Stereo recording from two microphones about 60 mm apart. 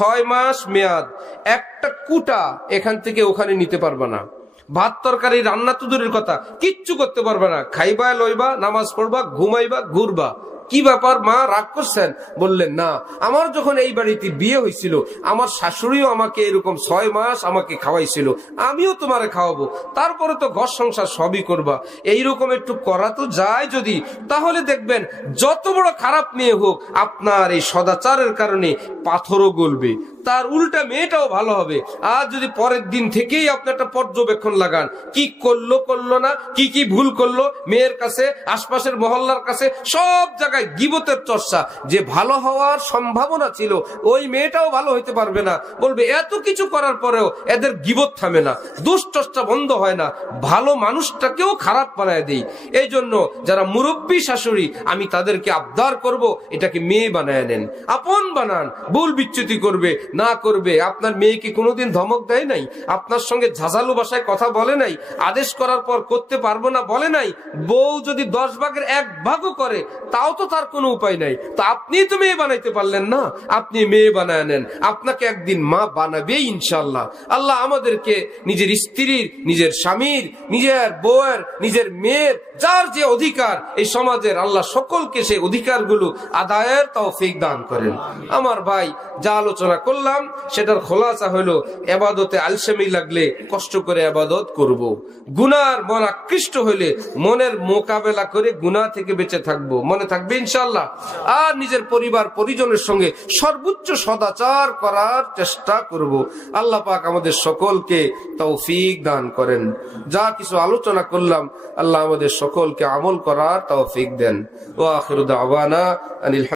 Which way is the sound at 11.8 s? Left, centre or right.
Right.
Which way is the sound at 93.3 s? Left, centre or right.
Centre.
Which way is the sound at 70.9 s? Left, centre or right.
Centre.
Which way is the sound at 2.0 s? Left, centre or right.
Centre.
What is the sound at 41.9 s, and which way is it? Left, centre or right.
A man's voice, right.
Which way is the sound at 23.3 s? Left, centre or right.
Centre.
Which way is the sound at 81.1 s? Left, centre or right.
Right.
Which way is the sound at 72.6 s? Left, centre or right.
Centre.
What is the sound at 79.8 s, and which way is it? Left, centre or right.
A man's voice, right.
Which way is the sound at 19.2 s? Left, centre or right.
Centre.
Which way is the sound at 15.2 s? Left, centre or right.
Right.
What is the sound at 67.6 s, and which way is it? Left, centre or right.
A man's voice, left.